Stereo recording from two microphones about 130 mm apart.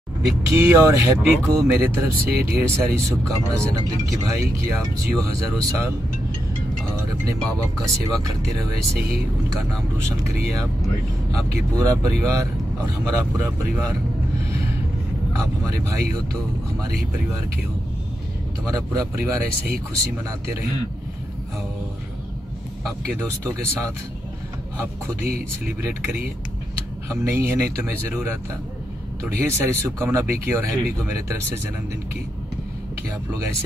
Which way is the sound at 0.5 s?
20° right (ahead or behind).